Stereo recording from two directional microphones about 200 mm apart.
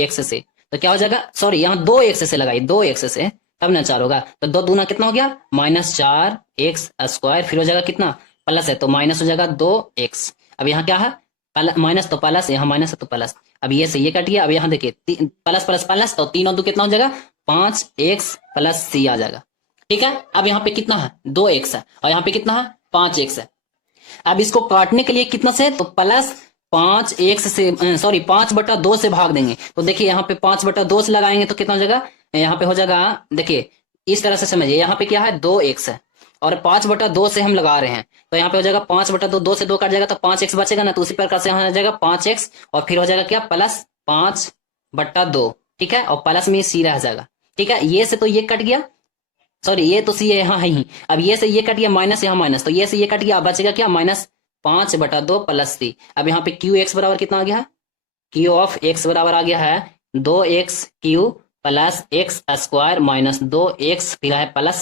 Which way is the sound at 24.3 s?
35° left (ahead or behind).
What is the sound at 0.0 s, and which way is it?
A woman's voice, 40° left (ahead or behind).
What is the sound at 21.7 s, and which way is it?
Speech, 30° left (ahead or behind).